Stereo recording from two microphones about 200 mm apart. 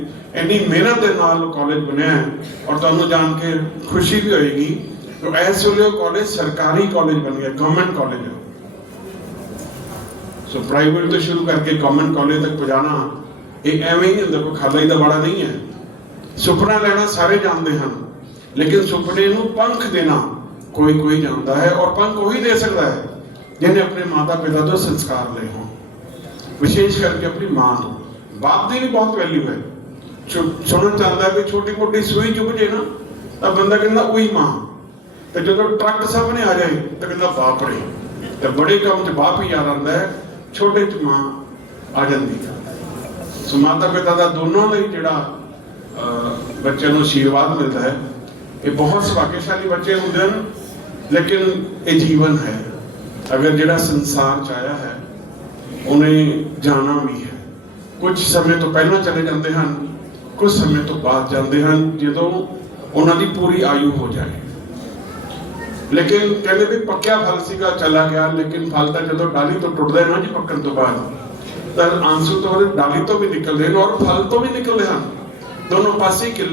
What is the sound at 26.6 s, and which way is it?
A man's voice, 55° right (ahead or behind).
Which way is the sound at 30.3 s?
50° right (ahead or behind).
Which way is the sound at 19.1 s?
55° right (ahead or behind).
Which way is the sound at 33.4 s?
55° right (ahead or behind).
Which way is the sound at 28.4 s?
55° right (ahead or behind).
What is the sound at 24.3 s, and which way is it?
A man's voice, 55° right (ahead or behind).